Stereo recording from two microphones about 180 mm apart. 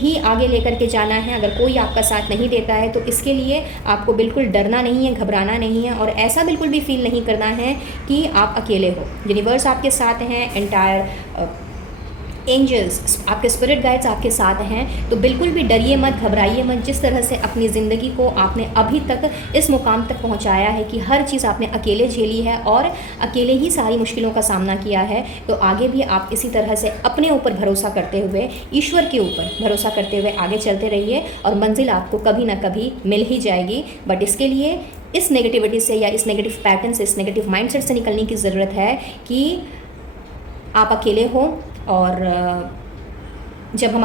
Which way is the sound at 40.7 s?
40° right (ahead or behind).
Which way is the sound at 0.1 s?
40° right (ahead or behind).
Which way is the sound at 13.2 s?
40° right (ahead or behind).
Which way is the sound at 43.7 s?
40° right (ahead or behind).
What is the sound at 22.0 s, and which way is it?
A woman's voice, 40° right (ahead or behind).